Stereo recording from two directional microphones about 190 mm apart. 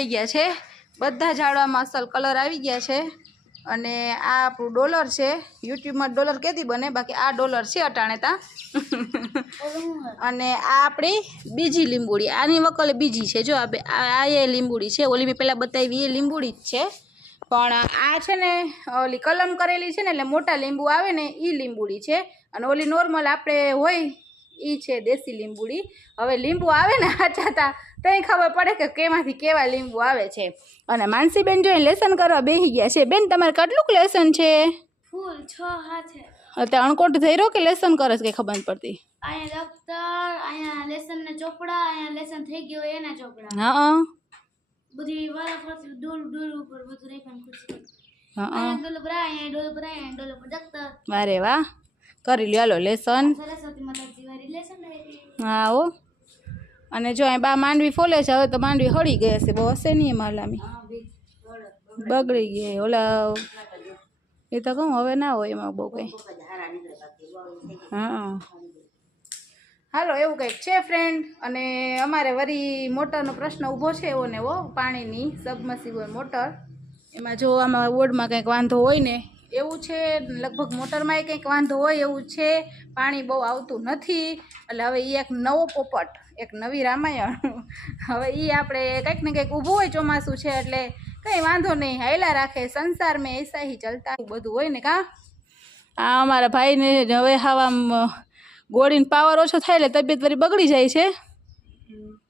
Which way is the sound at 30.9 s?
15° right (ahead or behind).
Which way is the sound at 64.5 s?
10° right (ahead or behind).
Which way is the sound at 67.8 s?
10° right (ahead or behind).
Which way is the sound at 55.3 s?
10° right (ahead or behind).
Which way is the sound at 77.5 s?
15° right (ahead or behind).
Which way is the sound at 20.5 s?
Centre (ahead or behind).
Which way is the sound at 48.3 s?
5° right (ahead or behind).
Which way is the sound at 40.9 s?
5° right (ahead or behind).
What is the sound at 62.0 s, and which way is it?
A woman's voice, 10° right (ahead or behind).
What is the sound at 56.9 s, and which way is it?
Speech, 5° left (ahead or behind).